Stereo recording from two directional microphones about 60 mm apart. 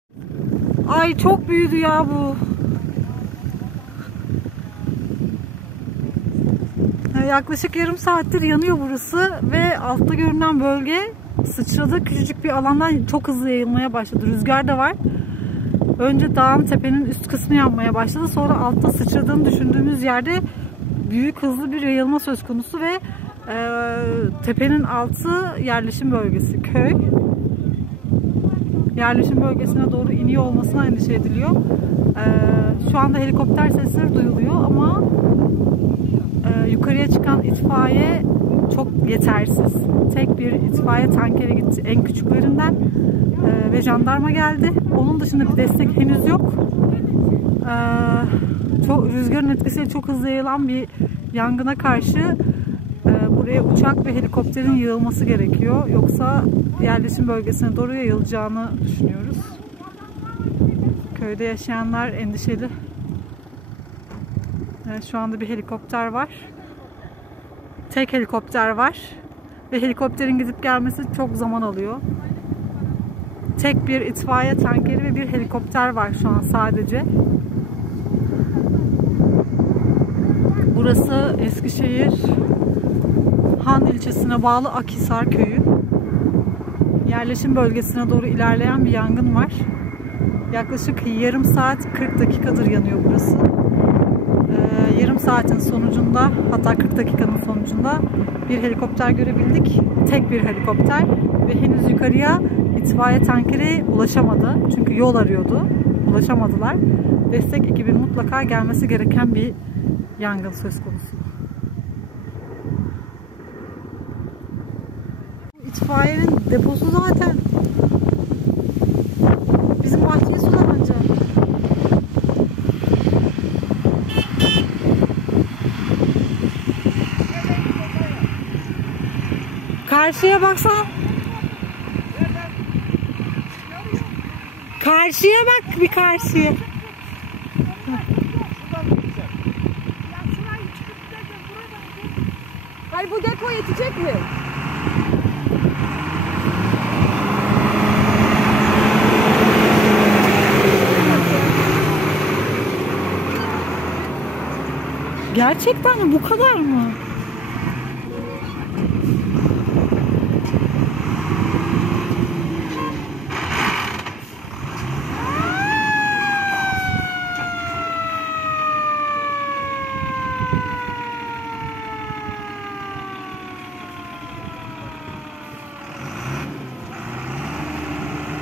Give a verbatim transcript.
Ay çok büyüdü ya bu. Yaklaşık yarım saattir yanıyor burası ve altta görünen bölge sıçradı. Küçücük bir alandan çok hızlı yayılmaya başladı. Rüzgar da var. Önce dağın tepenin üst kısmı yanmaya başladı. Sonra altta sıçradığını düşündüğümüz yerde büyük hızlı bir yayılma söz konusu ve e, tepenin altı yerleşim bölgesi, köy. Yerleşim bölgesine doğru iniyor olmasına endişe ediliyor. E, şu anda helikopter sesleri duyuluyor ama e, yukarıya çıkan itfaiye çok yetersiz. Tek bir itfaiye tankeri gitti en küçüklerinden e, ve jandarma geldi. Onun dışında bir destek henüz yok. E, çok rüzgarın etkisiyle çok hızlı yayılan bir yangına karşı e, buraya uçak ve helikopterin yığılması gerekiyor. Yoksa yerleşim bölgesine doğru yayılacağını düşünüyoruz. Köyde yaşayanlar endişeli. Evet, şu anda bir helikopter var. Tek helikopter var. Ve helikopterin gidip gelmesi çok zaman alıyor. Tek bir itfaiye tankeri ve bir helikopter var şu an sadece. Burası Eskişehir Han ilçesine bağlı Akhisar köyü. Yerleşim bölgesine doğru ilerleyen bir yangın var. Yaklaşık yarım saat kırk dakikadır yanıyor burası. Ee, yarım saatin sonucunda, hatta kırk dakikanın sonucunda bir helikopter görebildik. Tek bir helikopter ve henüz yukarıya itfaiye tankeri ulaşamadı. Çünkü yol arıyordu. Ulaşamadılar. Destek ekibinin mutlaka gelmesi gereken bir yangın söz konusu. İtfaiyenin deposu zaten bizim bahçeye sulanınca. Karşıya baksana. Karşıya bak, bir karşıya. Hayır, bu depo yetecek mi? Gerçekten mi? Bu kadar mı?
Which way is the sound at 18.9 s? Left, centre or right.
Left.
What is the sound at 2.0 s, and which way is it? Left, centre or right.
Speech, centre.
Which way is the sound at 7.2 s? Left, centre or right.
Left.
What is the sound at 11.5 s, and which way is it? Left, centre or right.
Speech, left.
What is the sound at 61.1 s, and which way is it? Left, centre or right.
Speech, left.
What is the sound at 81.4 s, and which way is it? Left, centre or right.
Speech, left.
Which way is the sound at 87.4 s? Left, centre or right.
Left.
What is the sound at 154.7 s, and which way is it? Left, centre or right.
Vehicle, centre.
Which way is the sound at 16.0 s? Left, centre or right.
Left.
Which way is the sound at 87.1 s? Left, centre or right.
Centre.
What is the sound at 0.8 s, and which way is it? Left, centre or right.
Speech, centre.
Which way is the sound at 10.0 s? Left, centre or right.
Left.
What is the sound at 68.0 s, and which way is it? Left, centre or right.
Speech, centre.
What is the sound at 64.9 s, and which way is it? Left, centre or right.
Speech, left.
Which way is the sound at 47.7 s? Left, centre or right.
Left.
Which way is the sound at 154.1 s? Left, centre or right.
Centre.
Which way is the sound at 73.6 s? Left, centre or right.
Left.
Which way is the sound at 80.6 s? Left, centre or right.
Left.